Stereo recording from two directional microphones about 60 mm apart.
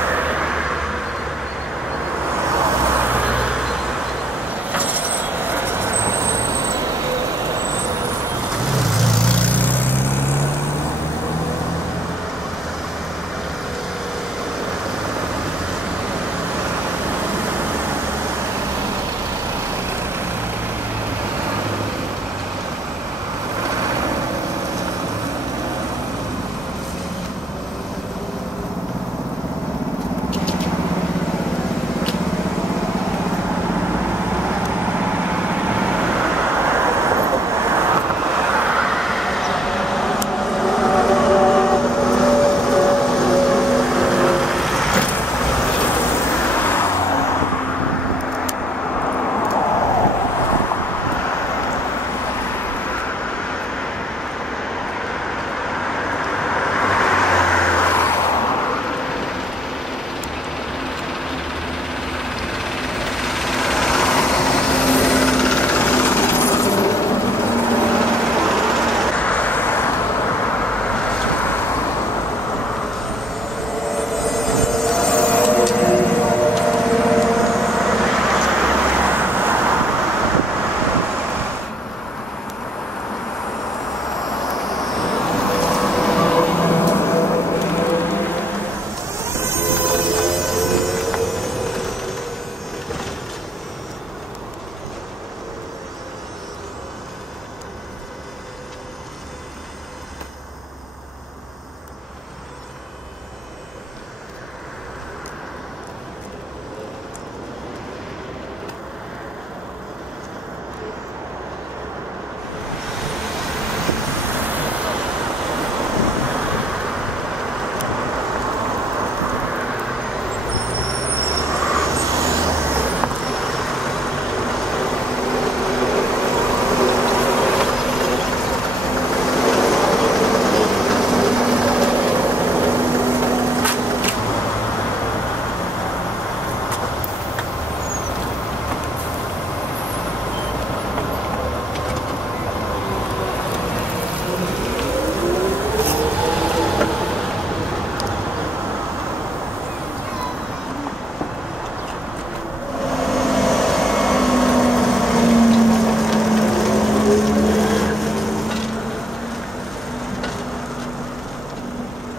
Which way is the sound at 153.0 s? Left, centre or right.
Centre.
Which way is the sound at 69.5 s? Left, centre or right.
Left.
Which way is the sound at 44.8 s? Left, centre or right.
Centre.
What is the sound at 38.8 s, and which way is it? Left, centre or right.
Vehicle, centre.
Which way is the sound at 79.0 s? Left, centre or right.
Right.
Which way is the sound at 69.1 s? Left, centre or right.
Left.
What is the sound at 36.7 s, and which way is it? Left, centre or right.
Vehicle, right.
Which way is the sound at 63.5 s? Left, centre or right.
Centre.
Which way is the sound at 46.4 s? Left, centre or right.
Left.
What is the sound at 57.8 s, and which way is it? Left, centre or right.
Vehicle, left.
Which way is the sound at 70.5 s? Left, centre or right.
Left.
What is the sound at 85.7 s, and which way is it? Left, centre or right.
Vehicle, centre.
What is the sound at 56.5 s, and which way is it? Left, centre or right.
Vehicle, centre.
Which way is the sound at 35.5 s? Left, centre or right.
Right.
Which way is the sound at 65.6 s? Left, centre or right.
Left.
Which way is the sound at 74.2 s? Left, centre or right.
Centre.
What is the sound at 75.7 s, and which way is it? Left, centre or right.
Vehicle, left.